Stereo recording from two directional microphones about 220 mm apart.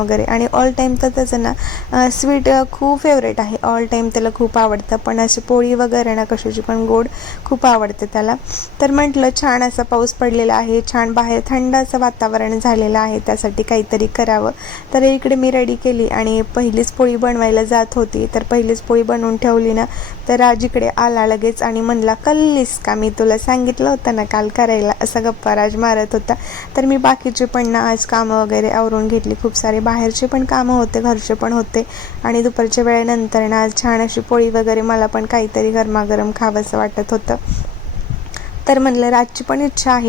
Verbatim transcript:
वगैरे. आणि all time तर त्याचं ना स्वीट खूप फेवरेट आहे, ऑल टाईम त्याला खूप आवडतं. पण अशी पोळी वगैरे ना कशाची पण गोड खूप आवडते त्याला. तर म्हटलं छान असा पाऊस पडलेला आहे, छान बाहेर थंड असं वातावरण झालेलं आहे, त्यासाठी काहीतरी करावं. तर इकडे मी रेडी केली आणि पहिलीच पोळी बनवायला जात होती. तर पहिलीच पोळी बनवून ठेवली ना, तर राज इकडे आला लगेच आणि म्हणला कल्लीस का, मी तुला सांगितलं होतं ना काल करायला, असा गप्पा राज मारत होता. तर मी बाकीचे पण ना आज कामं वगैरे आवरून घेतली, खूप सारे बाहेरचे पण कामं होते, घरचे पण होते. आणि दुपारच्या वेळेनंतर ना आज छान अशी पोळी वगैरे मला पण काहीतरी गरमागरम खावंसं वाटत होतं. तर म्हणलं राजची पण इच्छा आहे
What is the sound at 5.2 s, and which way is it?
A woman's voice, 20° left (ahead or behind).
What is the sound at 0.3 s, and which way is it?
A woman's voice, 20° left (ahead or behind).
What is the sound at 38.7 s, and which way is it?
A woman's voice, 10° left (ahead or behind).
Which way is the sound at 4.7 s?
10° left (ahead or behind).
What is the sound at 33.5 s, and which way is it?
A woman's voice, 20° left (ahead or behind).